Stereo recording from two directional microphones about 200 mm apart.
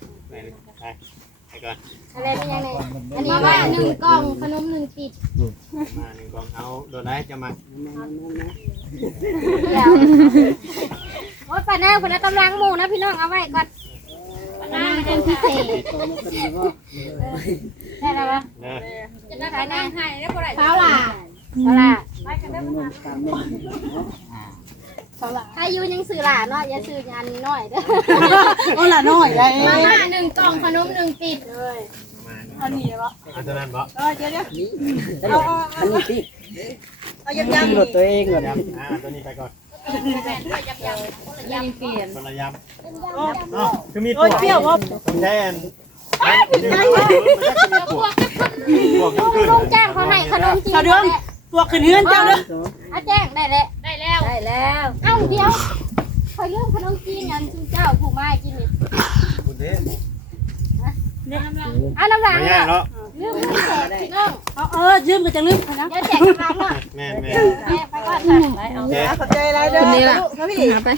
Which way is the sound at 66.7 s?
Centre (ahead or behind).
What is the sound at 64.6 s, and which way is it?
Speech, 15° left (ahead or behind).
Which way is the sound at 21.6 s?
10° right (ahead or behind).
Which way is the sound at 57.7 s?
15° right (ahead or behind).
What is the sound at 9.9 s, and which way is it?
Speech, 60° right (ahead or behind).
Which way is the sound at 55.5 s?
Centre (ahead or behind).